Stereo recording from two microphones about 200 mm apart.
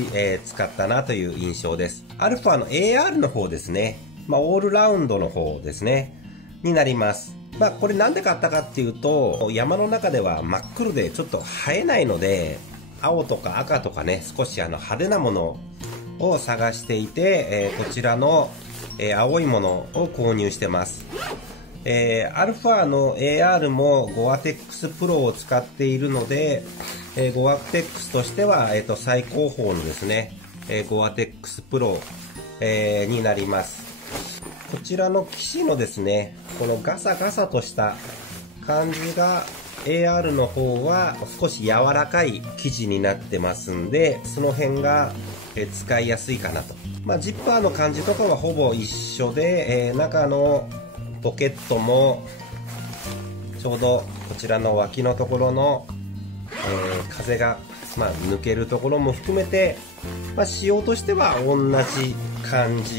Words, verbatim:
えー、使ったなという印象です。アルファの エーアール の方ですね。まあ、オールラウンドの方ですね。になります。まあ、これなんで買ったかっていうと、山の中では真っ黒でちょっと映えないので、青とか赤とかね、少しあの派手なものを探していて、えー、こちらの、えー、青いものを購入してます。えー、アルファの エーアール も ゴアテックス プロを使っているので、えー、ゴアテックス としては、えーと、最高峰のですね、えー、ゴアテックス プロ、えー、になります。こちらの機種のですね、このガサガサとした感じが エーアール の方は少し柔らかい生地になってますんで、その辺が使いやすいかなと。まあ、ジッパーの感じとかはほぼ一緒で、えー、中のポケットもちょうどこちらの脇のところの、えー、風が、まあ、抜けるところも含めて、まあ、仕様としては同じ感じ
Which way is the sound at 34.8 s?
55° left (ahead or behind).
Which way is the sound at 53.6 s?
55° left (ahead or behind).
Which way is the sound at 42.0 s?
60° left (ahead or behind).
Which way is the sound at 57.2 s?
60° left (ahead or behind).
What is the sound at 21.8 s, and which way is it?
Speech, 55° left (ahead or behind).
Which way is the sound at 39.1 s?
60° left (ahead or behind).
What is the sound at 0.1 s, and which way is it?
Speech, 55° left (ahead or behind).